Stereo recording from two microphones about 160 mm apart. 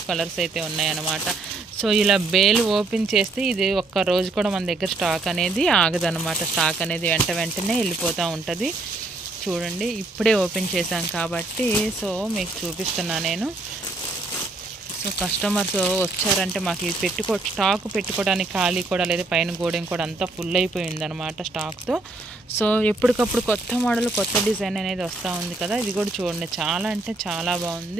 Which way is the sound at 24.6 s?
Centre (ahead or behind).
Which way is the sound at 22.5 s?
10° left (ahead or behind).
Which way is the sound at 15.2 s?
5° left (ahead or behind).